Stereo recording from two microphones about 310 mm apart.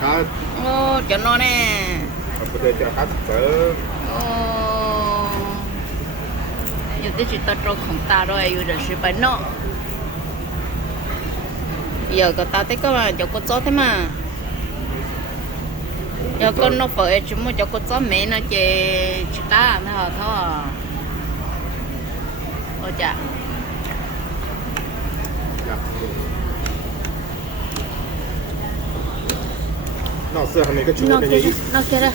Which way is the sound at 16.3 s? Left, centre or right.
Left.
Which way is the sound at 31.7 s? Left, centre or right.
Centre.